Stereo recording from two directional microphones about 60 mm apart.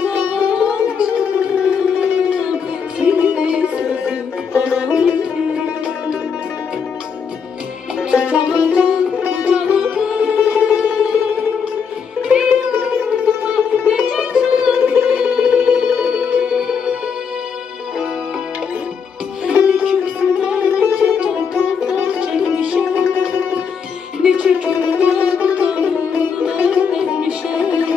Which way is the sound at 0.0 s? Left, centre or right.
Centre.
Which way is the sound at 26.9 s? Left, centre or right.
Centre.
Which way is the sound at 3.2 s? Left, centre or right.
Right.